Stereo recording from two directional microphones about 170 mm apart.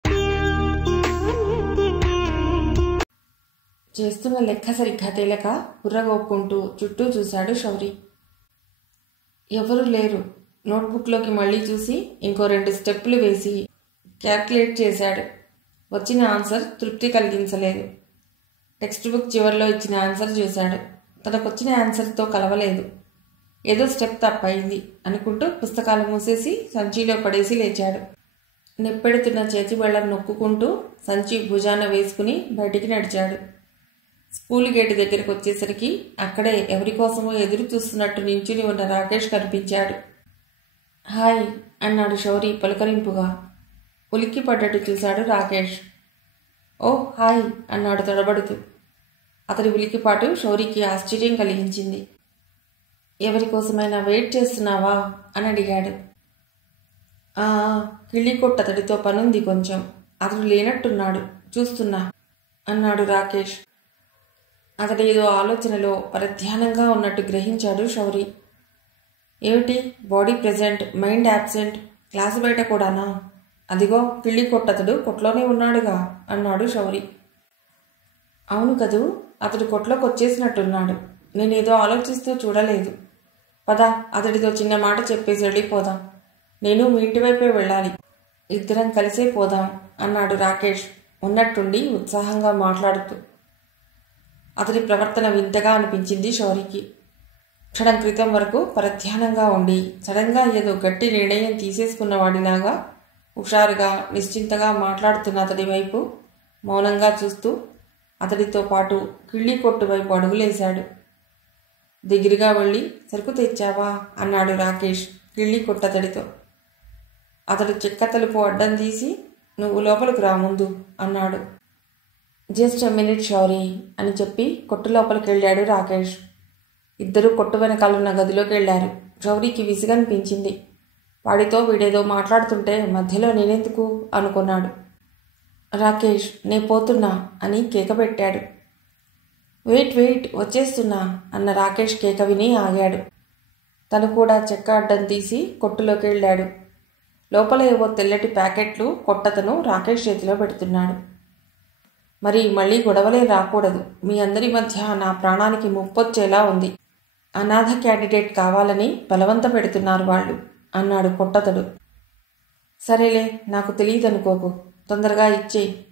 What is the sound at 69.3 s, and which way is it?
A man's voice, 35° left (ahead or behind).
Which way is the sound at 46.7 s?
35° left (ahead or behind).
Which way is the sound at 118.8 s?
35° left (ahead or behind).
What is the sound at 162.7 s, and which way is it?
Speech, 30° left (ahead or behind).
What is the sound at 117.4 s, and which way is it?
Speech, 35° left (ahead or behind).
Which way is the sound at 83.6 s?
35° left (ahead or behind).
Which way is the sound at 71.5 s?
35° left (ahead or behind).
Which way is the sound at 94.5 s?
40° left (ahead or behind).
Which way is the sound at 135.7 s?
30° left (ahead or behind).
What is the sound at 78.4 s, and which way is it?
A woman's voice, 35° left (ahead or behind).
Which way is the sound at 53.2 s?
35° left (ahead or behind).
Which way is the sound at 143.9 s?
25° left (ahead or behind).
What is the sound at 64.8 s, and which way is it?
A man's voice, 35° left (ahead or behind).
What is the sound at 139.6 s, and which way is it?
A woman's voice, 25° left (ahead or behind).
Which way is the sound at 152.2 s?
30° left (ahead or behind).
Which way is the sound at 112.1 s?
40° left (ahead or behind).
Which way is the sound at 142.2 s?
30° left (ahead or behind).